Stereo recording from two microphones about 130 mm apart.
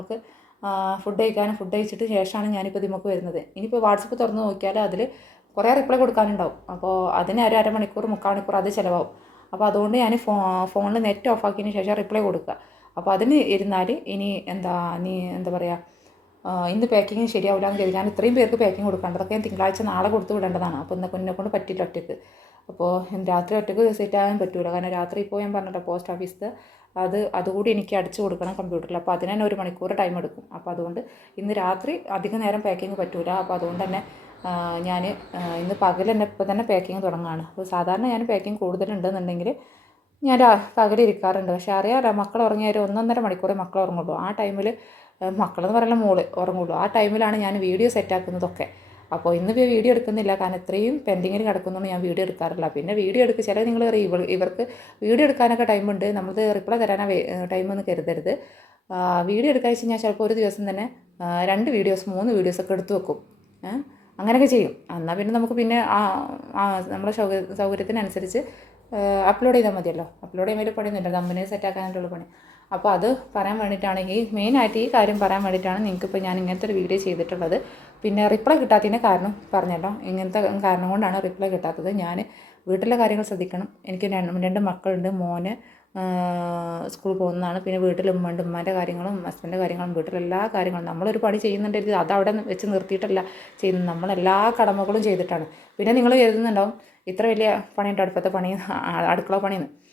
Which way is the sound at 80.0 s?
25° left (ahead or behind).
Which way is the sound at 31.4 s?
15° left (ahead or behind).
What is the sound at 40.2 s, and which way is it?
A woman's voice, 20° left (ahead or behind).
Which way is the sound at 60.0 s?
20° left (ahead or behind).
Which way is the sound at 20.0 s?
20° left (ahead or behind).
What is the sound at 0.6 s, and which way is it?
A woman's voice, 15° left (ahead or behind).